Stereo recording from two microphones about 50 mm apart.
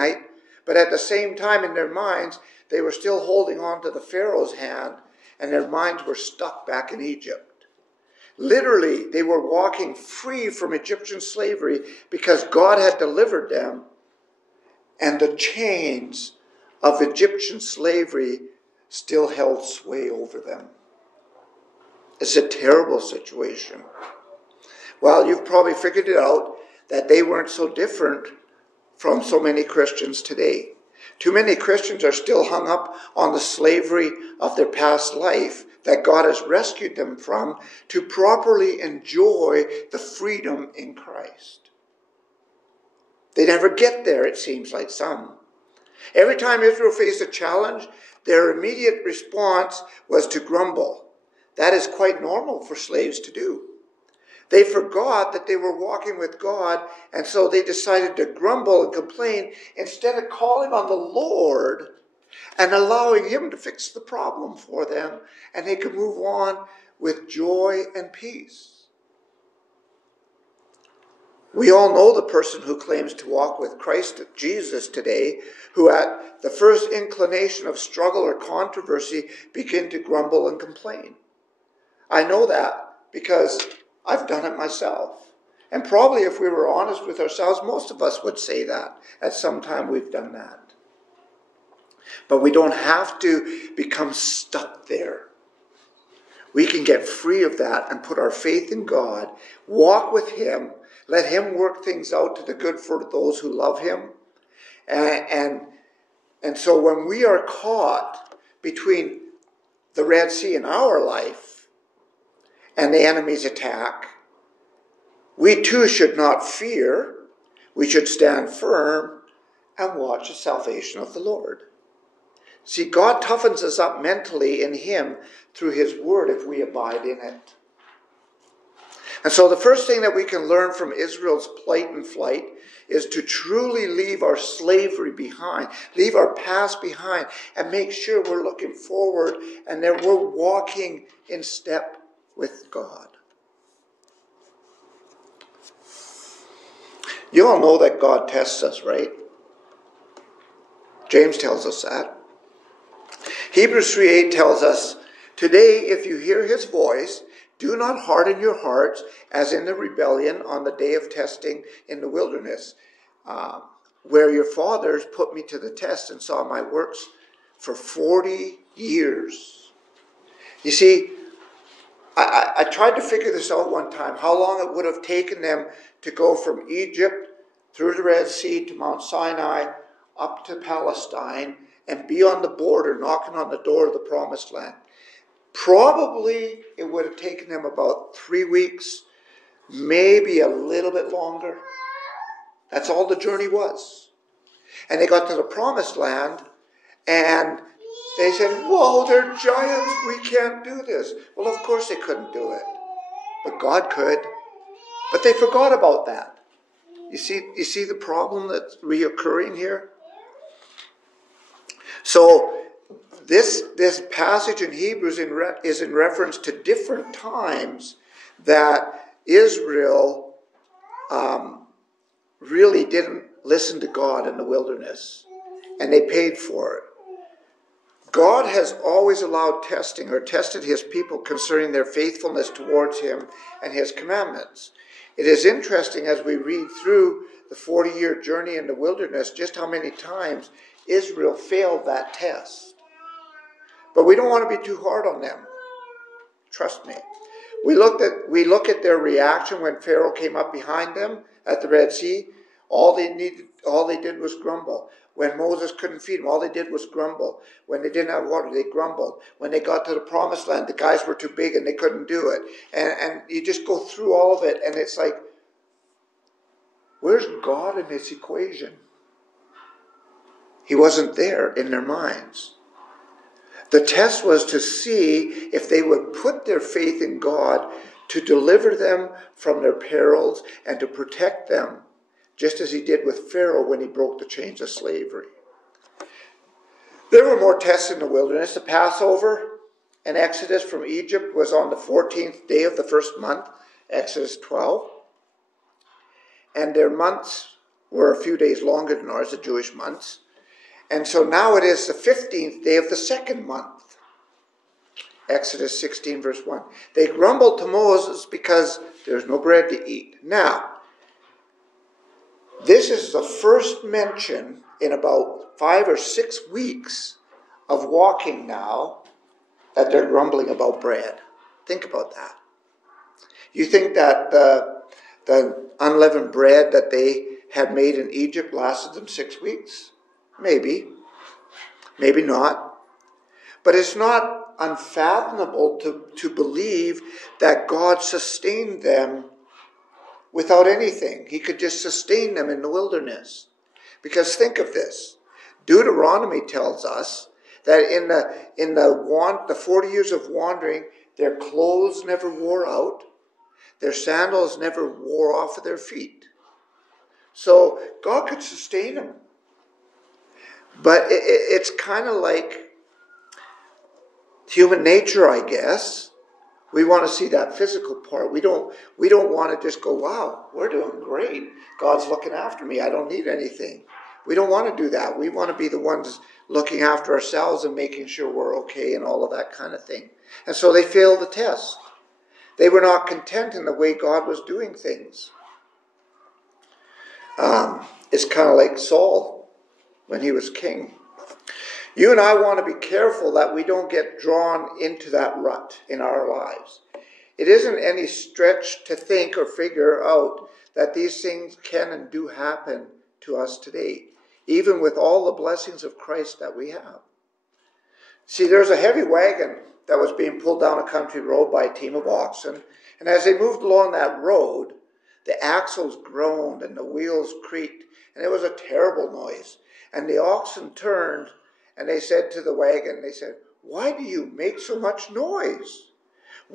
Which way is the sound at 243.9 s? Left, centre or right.
Centre.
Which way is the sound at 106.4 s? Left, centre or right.
Centre.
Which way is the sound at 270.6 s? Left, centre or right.
Centre.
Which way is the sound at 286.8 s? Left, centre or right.
Centre.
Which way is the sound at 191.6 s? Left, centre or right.
Right.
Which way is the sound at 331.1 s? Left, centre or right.
Right.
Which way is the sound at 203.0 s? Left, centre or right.
Right.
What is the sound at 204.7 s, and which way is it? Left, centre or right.
Cat, right.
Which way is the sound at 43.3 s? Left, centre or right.
Centre.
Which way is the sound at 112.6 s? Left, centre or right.
Centre.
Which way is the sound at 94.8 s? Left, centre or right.
Centre.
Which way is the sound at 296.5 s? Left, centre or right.
Centre.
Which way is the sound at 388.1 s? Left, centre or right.
Centre.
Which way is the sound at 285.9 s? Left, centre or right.
Centre.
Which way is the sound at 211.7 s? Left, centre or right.
Centre.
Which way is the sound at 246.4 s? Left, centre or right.
Centre.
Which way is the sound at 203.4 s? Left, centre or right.
Centre.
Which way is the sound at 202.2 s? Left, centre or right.
Centre.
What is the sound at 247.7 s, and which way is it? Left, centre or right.
Speech, centre.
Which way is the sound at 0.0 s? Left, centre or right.
Centre.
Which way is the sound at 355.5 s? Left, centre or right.
Centre.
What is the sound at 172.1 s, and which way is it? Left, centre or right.
Speech, centre.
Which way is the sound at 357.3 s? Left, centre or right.
Centre.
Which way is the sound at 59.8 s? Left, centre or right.
Centre.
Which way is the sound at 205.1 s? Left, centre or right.
Centre.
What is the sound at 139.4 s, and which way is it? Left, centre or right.
Speech, left.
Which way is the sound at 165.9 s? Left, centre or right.
Centre.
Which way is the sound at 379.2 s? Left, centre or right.
Centre.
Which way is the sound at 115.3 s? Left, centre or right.
Centre.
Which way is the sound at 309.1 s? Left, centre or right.
Centre.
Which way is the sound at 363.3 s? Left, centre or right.
Centre.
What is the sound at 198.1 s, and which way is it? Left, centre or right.
Speech, centre.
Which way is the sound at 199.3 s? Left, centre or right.
Centre.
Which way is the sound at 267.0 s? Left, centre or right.
Left.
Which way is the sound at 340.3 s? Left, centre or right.
Centre.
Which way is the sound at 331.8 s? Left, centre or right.
Centre.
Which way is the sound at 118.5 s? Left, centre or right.
Centre.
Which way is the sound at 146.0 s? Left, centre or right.
Centre.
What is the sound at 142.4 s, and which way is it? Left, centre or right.
Speech, centre.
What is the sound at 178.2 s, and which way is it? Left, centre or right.
Speech, centre.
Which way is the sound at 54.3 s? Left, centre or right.
Centre.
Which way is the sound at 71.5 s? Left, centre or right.
Centre.